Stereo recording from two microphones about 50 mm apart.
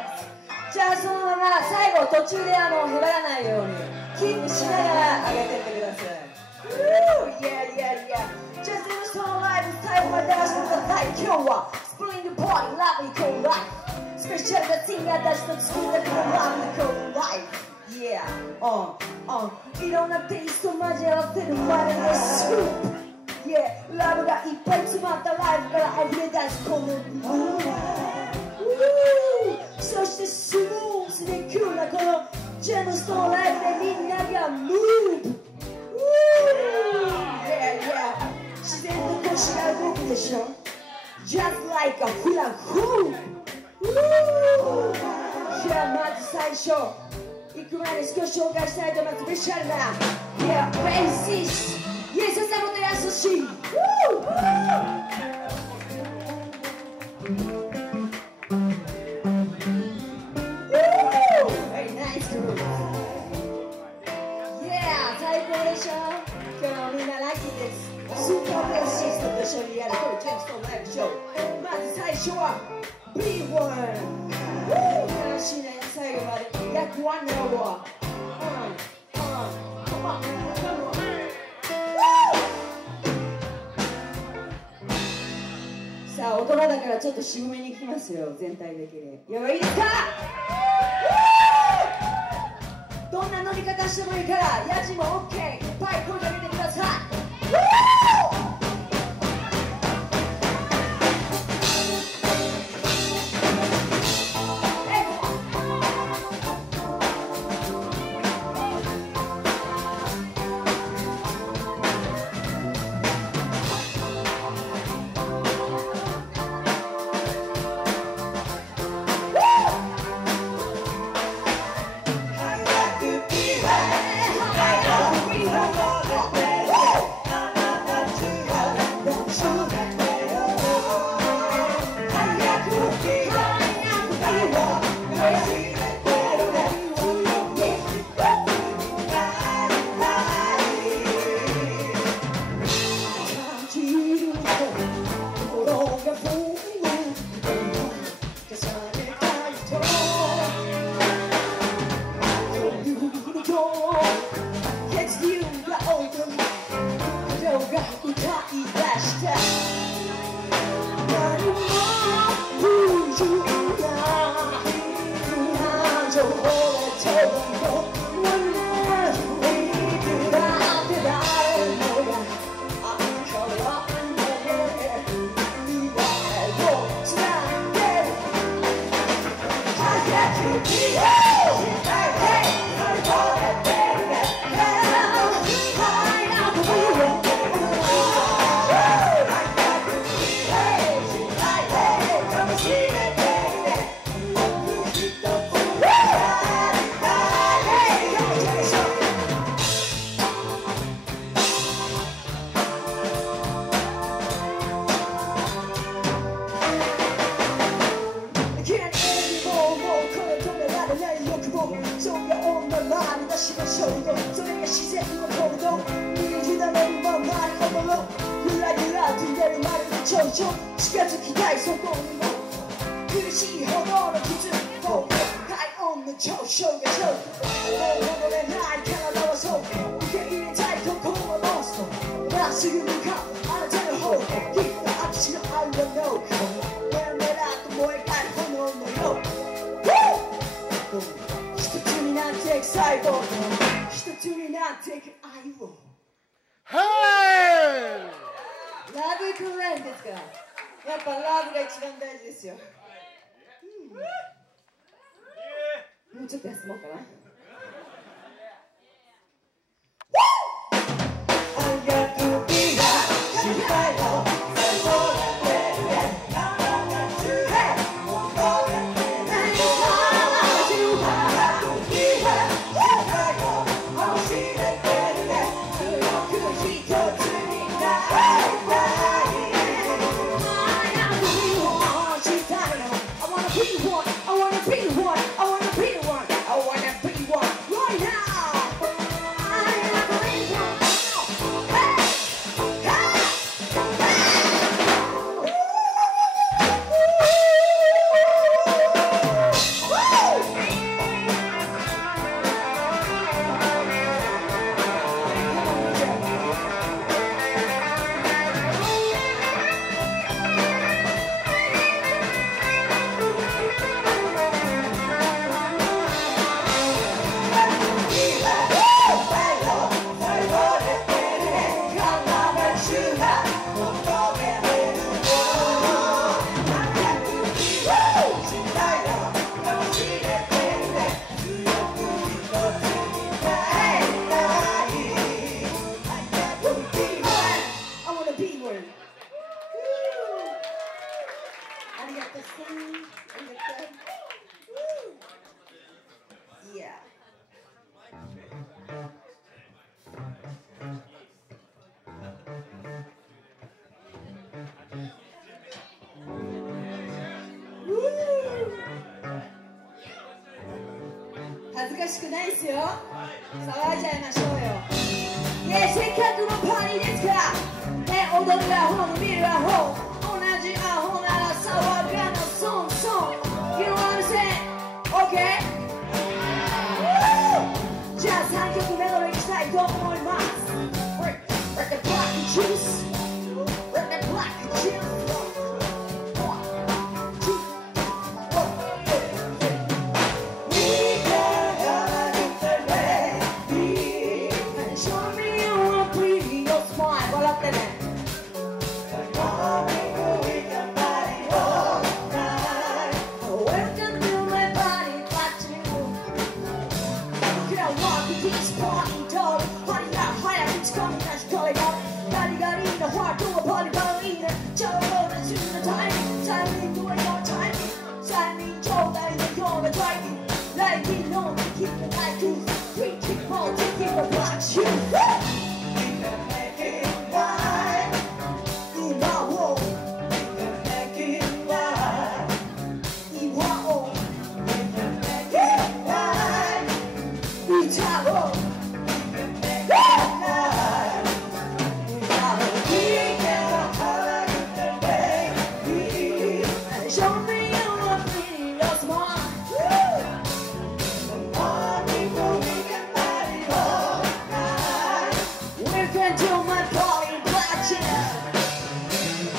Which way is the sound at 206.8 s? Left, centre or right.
Centre.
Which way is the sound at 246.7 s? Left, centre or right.
Centre.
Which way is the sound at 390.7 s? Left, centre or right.
Centre.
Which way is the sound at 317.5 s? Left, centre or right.
Centre.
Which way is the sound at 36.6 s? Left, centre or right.
Centre.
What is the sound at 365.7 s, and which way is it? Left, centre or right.
Music, centre.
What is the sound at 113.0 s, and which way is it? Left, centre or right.
Music, centre.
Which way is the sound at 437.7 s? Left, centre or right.
Centre.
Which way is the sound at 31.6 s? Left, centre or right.
Centre.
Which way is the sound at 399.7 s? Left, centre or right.
Centre.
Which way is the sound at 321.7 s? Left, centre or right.
Centre.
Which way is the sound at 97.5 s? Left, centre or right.
Centre.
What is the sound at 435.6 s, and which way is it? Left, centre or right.
Music, centre.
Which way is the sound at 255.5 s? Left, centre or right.
Right.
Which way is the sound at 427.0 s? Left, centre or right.
Centre.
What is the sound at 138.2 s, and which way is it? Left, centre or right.
Music, centre.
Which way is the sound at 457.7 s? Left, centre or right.
Centre.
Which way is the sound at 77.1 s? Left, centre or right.
Centre.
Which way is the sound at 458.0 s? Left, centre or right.
Centre.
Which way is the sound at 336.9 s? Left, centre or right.
Centre.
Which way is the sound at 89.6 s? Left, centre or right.
Centre.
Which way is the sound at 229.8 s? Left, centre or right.
Centre.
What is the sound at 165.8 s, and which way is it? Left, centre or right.
Music, centre.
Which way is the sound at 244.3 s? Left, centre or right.
Centre.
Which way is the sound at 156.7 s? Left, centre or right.
Centre.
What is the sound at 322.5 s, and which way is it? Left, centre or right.
Music, centre.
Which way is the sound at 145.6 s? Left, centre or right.
Centre.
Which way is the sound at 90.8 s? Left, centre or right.
Centre.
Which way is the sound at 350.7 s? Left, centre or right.
Centre.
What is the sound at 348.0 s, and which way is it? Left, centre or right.
Music, centre.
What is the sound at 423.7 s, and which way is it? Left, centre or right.
Music, centre.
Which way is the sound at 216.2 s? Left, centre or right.
Centre.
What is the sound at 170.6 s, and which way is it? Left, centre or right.
Music, right.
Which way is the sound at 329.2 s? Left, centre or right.
Centre.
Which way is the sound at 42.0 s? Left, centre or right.
Centre.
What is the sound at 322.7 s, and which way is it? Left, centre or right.
Music, centre.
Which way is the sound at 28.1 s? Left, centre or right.
Centre.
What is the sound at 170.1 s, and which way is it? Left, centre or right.
Music, centre.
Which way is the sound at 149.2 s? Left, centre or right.
Centre.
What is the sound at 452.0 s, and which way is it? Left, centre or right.
Music, centre.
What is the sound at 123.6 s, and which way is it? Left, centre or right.
Music, centre.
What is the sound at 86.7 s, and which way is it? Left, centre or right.
A woman's voice, centre.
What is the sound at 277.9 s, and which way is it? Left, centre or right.
Music, centre.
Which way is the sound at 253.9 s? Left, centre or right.
Right.